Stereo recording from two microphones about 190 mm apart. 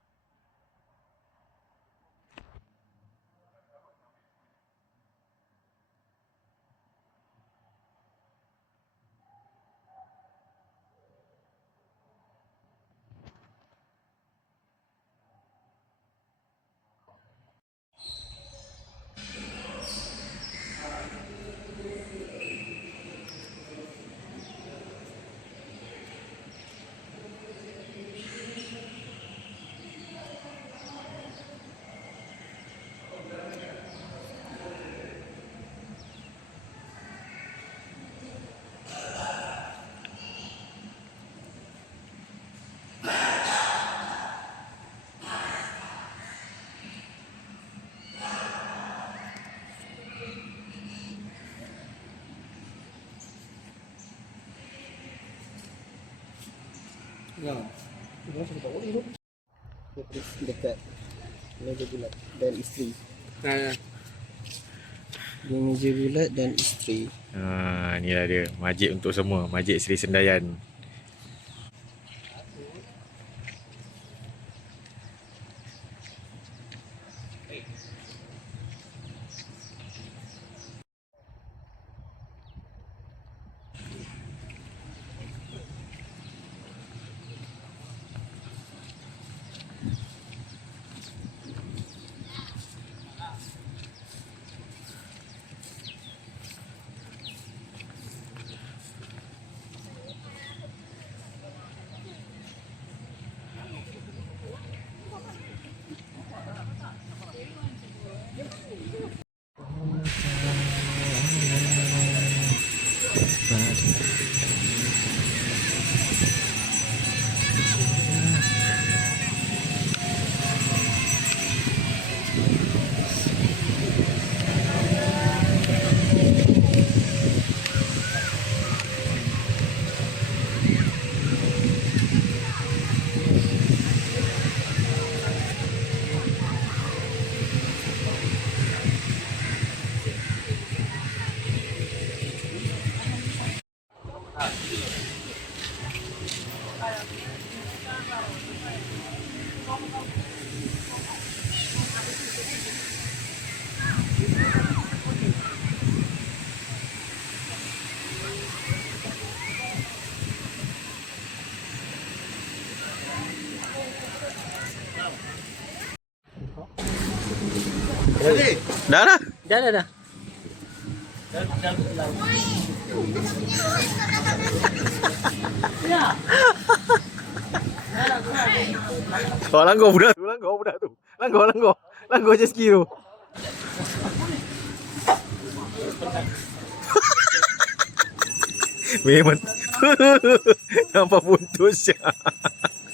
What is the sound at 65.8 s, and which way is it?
Speech, 50° right (ahead or behind).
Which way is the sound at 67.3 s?
5° left (ahead or behind).